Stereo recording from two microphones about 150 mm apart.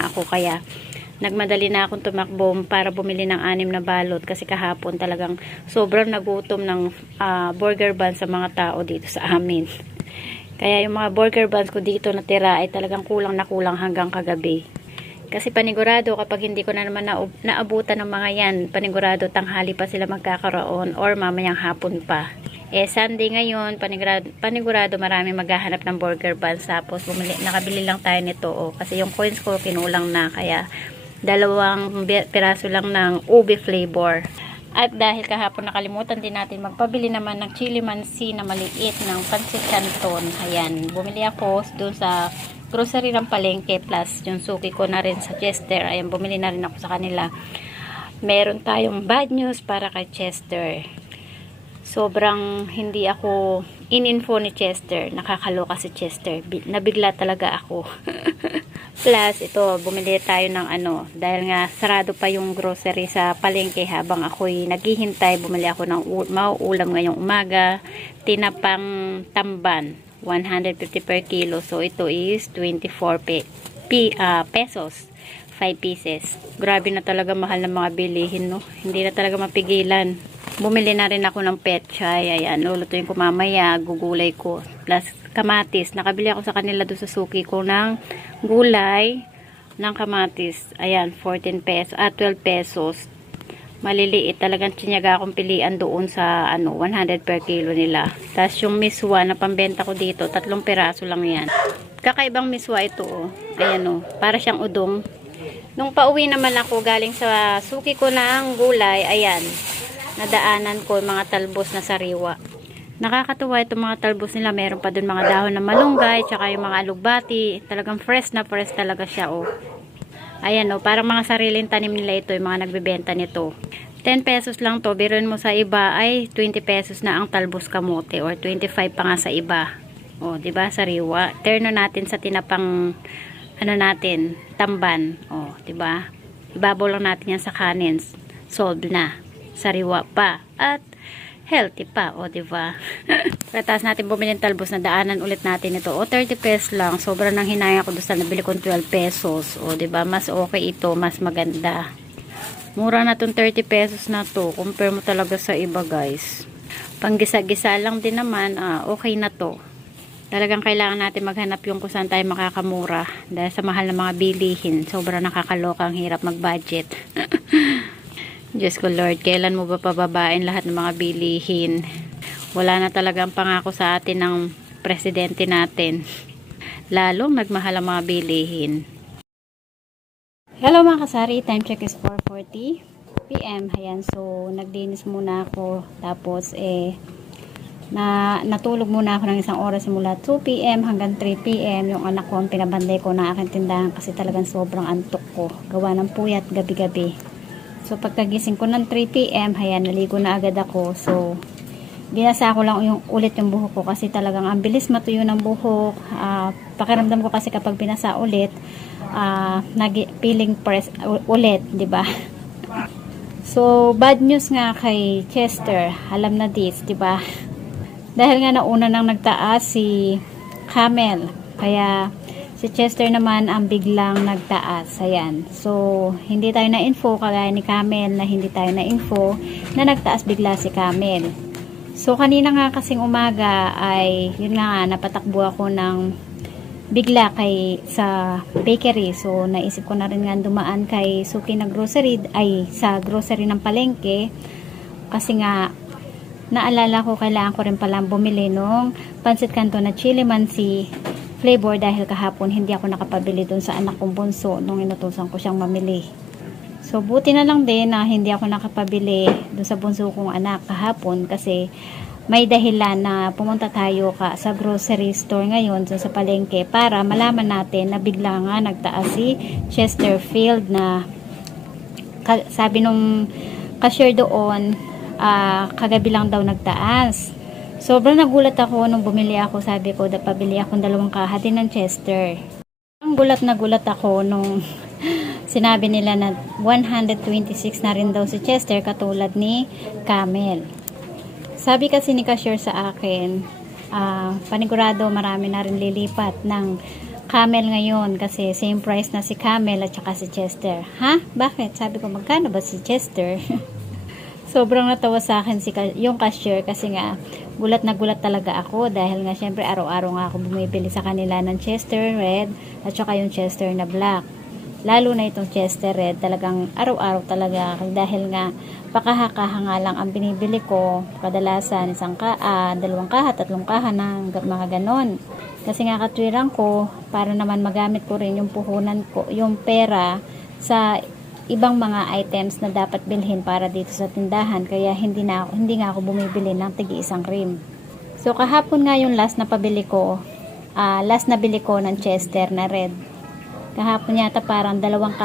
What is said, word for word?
ako, kaya nagmadali na akong tumakbo para bumili ng anim na balot kasi kahapon talagang sobrang nagutom ng uh, burger buns sa mga tao dito sa amin. Kaya yung mga burger buns ko dito natira ay talagang kulang na kulang hanggang kagabi. Kasi panigurado kapag hindi ko na naman na naabutan ng mga yan, panigurado tanghali pa sila magkakaroon or mamayang hapon pa. Eh Sunday ngayon, panigurado, panigurado marami maghahanap ng burger buns. Tapos bumili, nakabili lang tayo nito oh, kasi yung coins ko kinulang na, kaya dalawang piraso lang ng ube flavor. At dahil kahapon nakalimutan din natin magpabili naman ng chili mansi na maliit ng pancit canton. Ayan, bumili ako doon sa grocery ng palengke, plus yung suki ko na rin sa Chester. Ayan, bumili na rin ako sa kanila. Meron tayong bad news para kay Chester. Sobrang hindi ako in-info ni Chester. Nakakaloka si Chester. Nabigla talaga ako. Plus, ito, bumili tayo ng ano, dahil nga sarado pa yung grocery sa palengke habang ako'y naghihintay, bumili ako ng mauulam ngayong umaga, tinapang tamban, one hundred fifty per kilo. So, ito is twenty-four pe P uh, pesos, five pieces. Grabe na talaga mahal ng mga bilihin, no? Hindi na talaga mapigilan. Bumili na rin ako ng petchay. Ayan, lulutuin ko mamaya, gugulay ko. Plus, kamatis. Nakabili ako sa kanila doon sa suki ko ng gulay ng kamatis. Ayan, fourteen pesos, at twelve pesos. Maliliit. Talagang tsinyaga akong pilian doon sa ano, one hundred per kilo nila. Tapos yung miswa na pambenta ko dito, tatlong piraso lang yan. Kakaibang miswa ito, oh. Ayan, oh. Para siyang udong. Nung pauwi naman ako galing sa suki ko ng gulay, ayan, nadaanan ko mga talbos na sariwa. Nakakatuwa itong mga talbos nila. Meron pa dun mga dahon na malunggay, tsaka yung mga alugbati. Talagang fresh na fresh talaga siya, oh. Ayan, oh, parang mga sariling tanim nila ito, yung mga nagbebenta nito. ten pesos lang to. Biruin mo sa iba ay twenty pesos na ang talbos kamote, or twenty-five pa nga sa iba. Oh, 'di ba, sariwa. Terno natin sa tinapang ano natin, tamban. Oh, 'di ba? Ibabaw lang natin yan sa kanin. Solve na. Sariwa pa at healthy pa, o, oh, 'di ba? Pagkatapos natin bumili ng talbos, na daanan ulit natin ito. O, thirty pesos lang. Sobrang nang hinaya ko doon sa nabili kong twelve pesos. O, 'di ba? Mas okay ito, mas maganda. Mura na tong thirty pesos na to. Compare mo talaga sa iba, guys. Panggisa-gisa lang din naman, ah, okay na to. Talagang kailangan natin maghanap yung kung saan tayo makakamura. Dahil sa mahal ng mga bilihin, sobrang nakakaloka, ang hirap mag-budget. Diyos ko Lord, kailan mo ba pababain lahat ng mga bilihin? Wala na talagang pangako sa atin ng presidente natin. Lalong nagmahal ang mga bilihin. Hello mga kasari, time check is four forty p m Ayan, so naglinis muna ako. Tapos eh na natulog muna ako ng isang oras mula two p m hanggang three p m Yung anak ko ang pinabanday ko na aking tindahan kasi talagang sobrang antok ko. Gawa ng puyat gabi-gabi. So pagkagising ko ng three p m ayan, naligo na agad ako. So binasa ko lang yung, ulit yung buhok ko kasi talagang ang bilis matuyo ng buhok. Uh, pakiramdam ko kasi kapag binasa ulit, Uh, nag-peeling press ulit, di ba? So, bad news nga kay Chester. Alam na this, di ba? Dahil nga nauna nang nagtaas si Camel. Kaya, si Chester naman ang biglang nagtaas. Ayan. So, hindi tayo na-info kagaya ni Camel na hindi tayo na-info na nagtaas bigla si Camel. So, kanina nga kasing umaga ay, yun nga, napatakbo ako ng bigla kay sa bakery. So naisip ko na rin nga dumaan kay Suki na grocery, ay sa grocery ng palengke, kasi nga naalala ko kailangan ko rin palang bumili nung pancit canton na chili mansi flavor dahil kahapon hindi ako nakapabili dun sa anak kong bunso nung inutusan ko siyang mamili. So buti na lang din na hindi ako nakapabili dun sa bunso kong anak kahapon kasi may dahilan na pumunta tayo ka sa grocery store ngayon sa palengke para malaman natin na bigla nga nagtaas si Chesterfield na sabi nung cashier doon, uh, kagabi lang daw nagtaas. Sobrang nagulat ako nung bumili ako. Sabi ko, pabili akong dalawang kahati ng Chester. Ang gulat na gulat ako nung sinabi nila na one hundred twenty-six na rin daw si Chester katulad ni Camel. Sabi kasi ni cashier sa akin, uh, panigurado marami na rin lilipat ng Camel ngayon kasi same price na si Camel at saka si Chester. Ha? Bakit? Sabi ko, magkano ba si Chester? Sobrang natawa sa akin si yung cashier kasi nga gulat na gulat talaga ako dahil nga syempre araw-araw nga ako bumibili sa kanila ng Chester Red at saka yung Chester na Black. Lalo na itong Chester Red, talagang araw-araw talaga dahil nga pakahakaha nga lang ang binibili ko, kadalasan isang ka, uh, dalawang kaha, tatlong kaha ng mga ganon. Kasi nga katwiran ko para naman magamit ko rin yung puhunan ko, yung pera sa ibang mga items na dapat bilhin para dito sa tindahan, kaya hindi na hindi nga ako bumibili ng tigi isang cream. So kahapon nga yung last na pabili ko, uh, last na bili ko ng Chester na Red. Kahapon yata parang dalawang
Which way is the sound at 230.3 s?
Centre (ahead or behind).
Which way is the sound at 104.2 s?
5° right (ahead or behind).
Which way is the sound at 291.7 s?
5° right (ahead or behind).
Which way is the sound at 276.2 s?
Centre (ahead or behind).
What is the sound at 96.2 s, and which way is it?
A woman's voice, 10° right (ahead or behind).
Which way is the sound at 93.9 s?
10° right (ahead or behind).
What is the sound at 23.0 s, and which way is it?
A woman's voice, 15° right (ahead or behind).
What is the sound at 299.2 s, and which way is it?
A woman's voice, 5° right (ahead or behind).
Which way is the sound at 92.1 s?
15° right (ahead or behind).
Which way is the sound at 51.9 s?
5° right (ahead or behind).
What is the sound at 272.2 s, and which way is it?
A woman's voice, centre (ahead or behind).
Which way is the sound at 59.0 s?
15° right (ahead or behind).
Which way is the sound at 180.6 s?
Centre (ahead or behind).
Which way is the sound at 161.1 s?
10° right (ahead or behind).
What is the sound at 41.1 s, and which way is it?
A woman's voice, 5° left (ahead or behind).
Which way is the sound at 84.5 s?
10° right (ahead or behind).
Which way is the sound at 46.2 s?
Centre (ahead or behind).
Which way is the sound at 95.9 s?
10° left (ahead or behind).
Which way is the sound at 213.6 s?
5° right (ahead or behind).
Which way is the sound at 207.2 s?
5° right (ahead or behind).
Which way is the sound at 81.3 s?
20° left (ahead or behind).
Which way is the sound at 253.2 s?
Centre (ahead or behind).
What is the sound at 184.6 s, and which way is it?
Speech, centre (ahead or behind).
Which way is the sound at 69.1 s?
10° right (ahead or behind).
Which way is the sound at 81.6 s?
5° right (ahead or behind).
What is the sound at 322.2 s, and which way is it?
A woman's voice, 5° right (ahead or behind).